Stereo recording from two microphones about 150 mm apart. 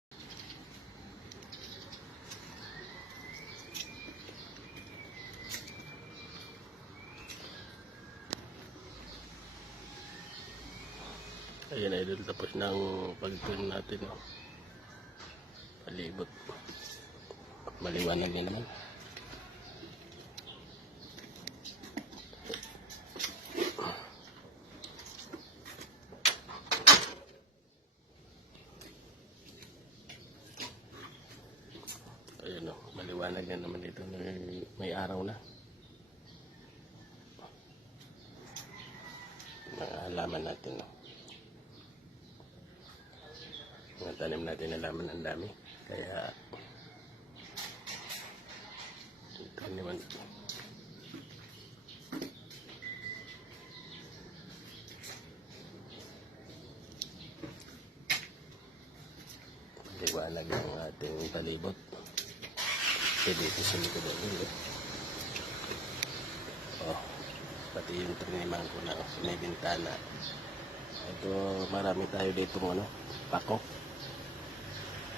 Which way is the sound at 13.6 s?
Centre (ahead or behind).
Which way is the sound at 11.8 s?
15° right (ahead or behind).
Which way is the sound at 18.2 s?
45° left (ahead or behind).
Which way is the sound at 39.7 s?
5° left (ahead or behind).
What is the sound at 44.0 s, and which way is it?
Speech, 15° left (ahead or behind).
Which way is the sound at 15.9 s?
5° left (ahead or behind).